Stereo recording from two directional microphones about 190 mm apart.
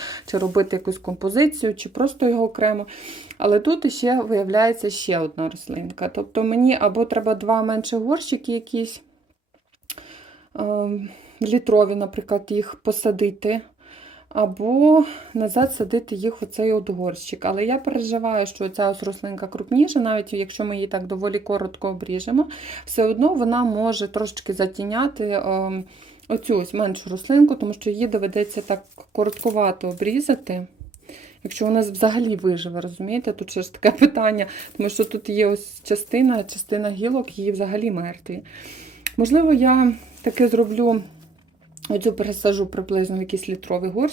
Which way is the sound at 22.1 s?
30° right (ahead or behind).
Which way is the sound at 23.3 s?
25° right (ahead or behind).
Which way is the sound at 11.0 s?
30° right (ahead or behind).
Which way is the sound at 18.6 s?
20° right (ahead or behind).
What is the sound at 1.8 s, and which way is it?
Speech, 30° right (ahead or behind).